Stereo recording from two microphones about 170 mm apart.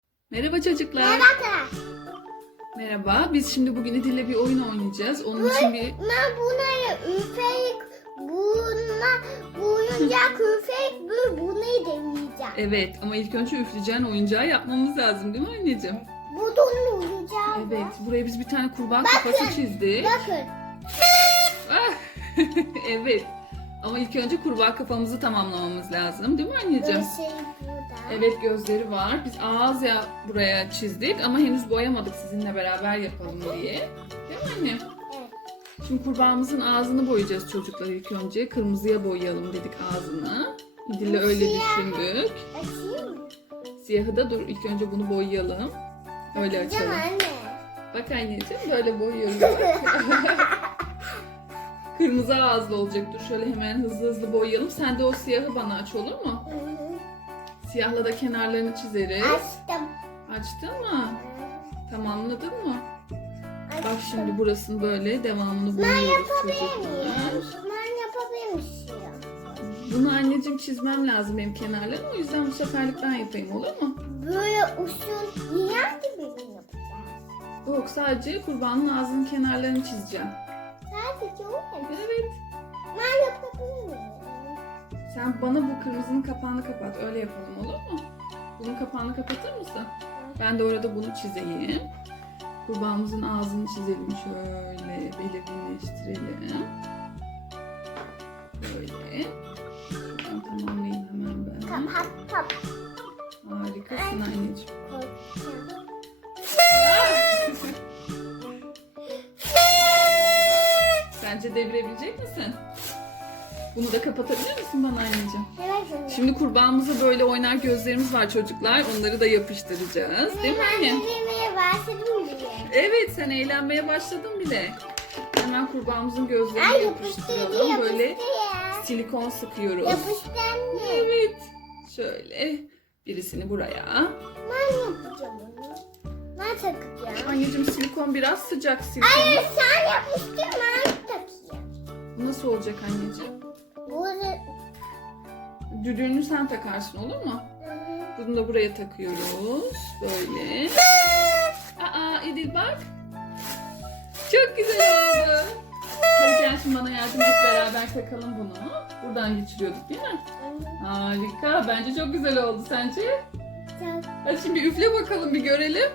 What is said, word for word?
Merhaba çocuklar. Merhaba. Merhaba. Biz şimdi bugün İdil'le bir oyun oynayacağız. Onun için bir... Ben bunları üfeyik, bunlar, bu oyuncak üfeyik, bunu deneyeceğim. Evet ama ilk önce üfleyeceğin oyuncağı yapmamız lazım değil mi anneciğim? Bu da onun oyuncağı. Evet. Buraya biz bir tane kurbağa bakın, kafası çizdik. Bakın. Evet. Ama ilk önce kurbağa kafamızı tamamlamamız lazım değil mi anneciğim? Evet, gözleri var. Biz ağız ya buraya çizdik ama henüz boyamadık, sizinle beraber yapalım diye. Değil mi anne? Evet. Şimdi kurbağamızın ağzını boyayacağız çocuklar ilk önce. Kırmızıya boyayalım dedik ağzını. İdil'le öyle düşündük. Açayım mı? Siyahı da dur, ilk önce bunu boyayalım. Öyle açalım. Anne. Bak anneciğim, böyle boyuyoruz. Kırmızı ağızlı olacak. Dur şöyle hemen hızlı hızlı boyayalım. Sen de o siyahı bana aç, olur mu? Hı hı. Siyahla da kenarlarını çizeriz. Açtım. Açtın mı? Hı. Tamamladın mı? Açtım. Bak şimdi burasını böyle devamını boyuyoruz çocuklar. Ben yapabilir miyim? Bunu anneciğim çizmem lazım benim kenarlarım. O yüzden bu seferlik ben yapayım, olur mu? Böyle usul yiyen gibi mi yapacağız? Yok, sadece kurbanın ağzının kenarlarını çizeceğim. Sadece o mu? Evet. Ben yapabilir miyim? Sen bana bu kırmızının kapağını kapat. Öyle yapalım, olur mu? Bunun kapağını kapatır mısın? Ben de orada bunu çizeyim. Kurbağamızın ağzını çizelim şöyle. Belirginleştirelim. Böyle. Şuradan tamamlayayım hemen ben. Kapat, kapat. Harikasın anneciğim. Sence devirebilecek misin? Bunu da kapatabilir misin bana anneciğim? Evet. Şimdi kurbağamıza böyle oynar gözlerimiz var çocuklar. Onları da yapıştıracağız. Değil mi anne? Ben eğlenmeye başladım bile. Evet, sen eğlenmeye başladın bile. Hemen kurbağamızın gözlerini Ay, yapıştıralım. Yapıştı, böyle yapıştı silikon sıkıyoruz. Yapıştı anne. Evet. Şöyle birisini buraya. Ben yapacağım onu. Ben takacağım. Anneciğim silikon biraz sıcak silikon. Ay sen yapıştır, ben takayım. Nasıl olacak anneciğim? Burada... Düdüğünü sen takarsın, olur mu? Hı-hı. Bunu da buraya takıyoruz. Böyle. Aa İdil bak. Çok güzel oldu. Hadi gel şimdi bana yardım et, beraber takalım bunu. Buradan geçiriyorduk değil mi? Hı-hı. Harika. Bence çok güzel oldu. Sence? Çok. Hadi şimdi üfle bakalım, bir görelim.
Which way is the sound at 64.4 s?
60° left (ahead or behind).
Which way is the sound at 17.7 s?
60° left (ahead or behind).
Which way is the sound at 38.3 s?
65° left (ahead or behind).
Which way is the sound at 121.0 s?
10° left (ahead or behind).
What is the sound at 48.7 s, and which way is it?
Speech, 55° left (ahead or behind).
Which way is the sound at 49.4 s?
10° left (ahead or behind).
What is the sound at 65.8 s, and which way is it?
A child's voice, 10° left (ahead or behind).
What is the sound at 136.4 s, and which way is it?
A child's voice, 5° left (ahead or behind).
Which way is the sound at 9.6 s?
Centre (ahead or behind).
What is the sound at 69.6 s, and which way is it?
Music, centre (ahead or behind).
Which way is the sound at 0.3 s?
55° left (ahead or behind).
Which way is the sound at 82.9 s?
10° left (ahead or behind).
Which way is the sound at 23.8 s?
60° left (ahead or behind).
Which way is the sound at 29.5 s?
60° left (ahead or behind).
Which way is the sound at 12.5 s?
65° left (ahead or behind).